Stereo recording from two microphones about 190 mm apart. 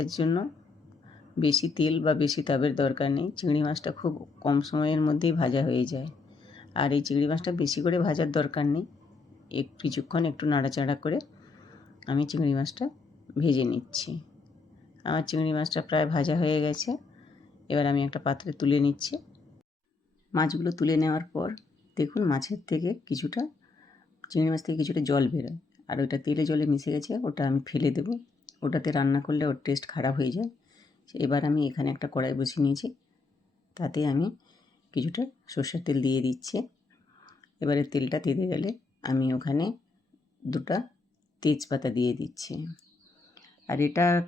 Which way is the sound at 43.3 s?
15° left (ahead or behind).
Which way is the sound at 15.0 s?
25° left (ahead or behind).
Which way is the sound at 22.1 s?
20° left (ahead or behind).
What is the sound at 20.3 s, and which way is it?
Speech, 20° left (ahead or behind).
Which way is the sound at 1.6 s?
25° left (ahead or behind).